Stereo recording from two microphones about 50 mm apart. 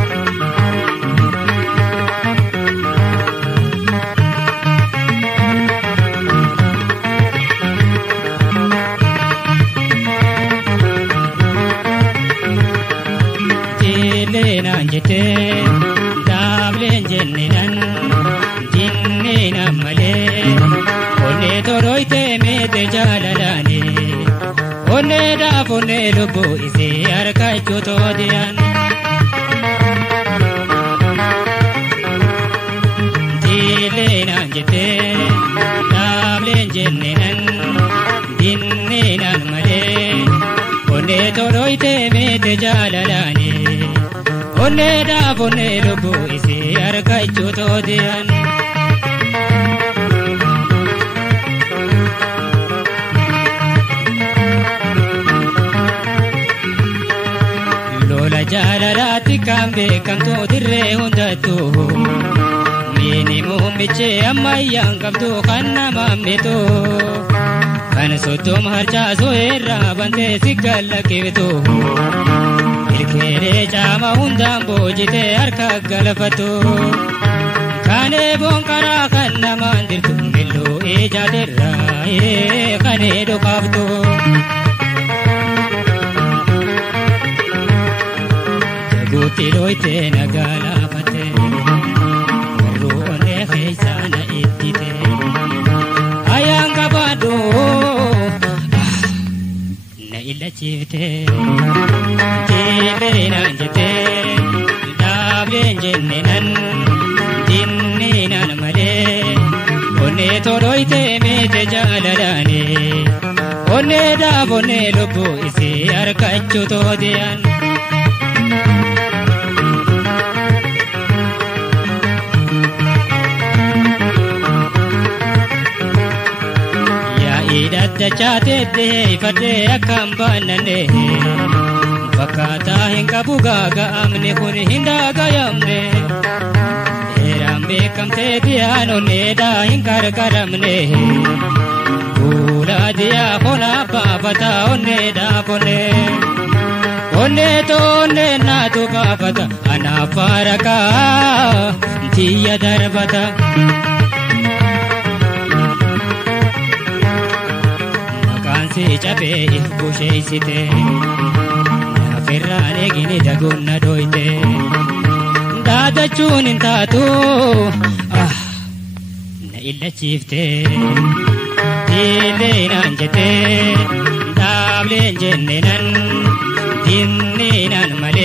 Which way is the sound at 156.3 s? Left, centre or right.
Centre.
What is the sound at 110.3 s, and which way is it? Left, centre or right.
Music, centre.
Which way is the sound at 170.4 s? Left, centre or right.
Centre.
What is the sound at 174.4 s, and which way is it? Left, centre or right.
Music, centre.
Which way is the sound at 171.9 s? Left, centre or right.
Centre.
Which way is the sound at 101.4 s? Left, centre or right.
Centre.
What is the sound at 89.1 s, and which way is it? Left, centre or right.
Music, centre.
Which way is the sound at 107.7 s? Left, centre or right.
Centre.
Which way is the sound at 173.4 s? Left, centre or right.
Left.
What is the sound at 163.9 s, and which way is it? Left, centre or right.
Music, centre.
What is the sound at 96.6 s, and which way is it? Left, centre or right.
Music, centre.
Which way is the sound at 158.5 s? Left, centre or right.
Centre.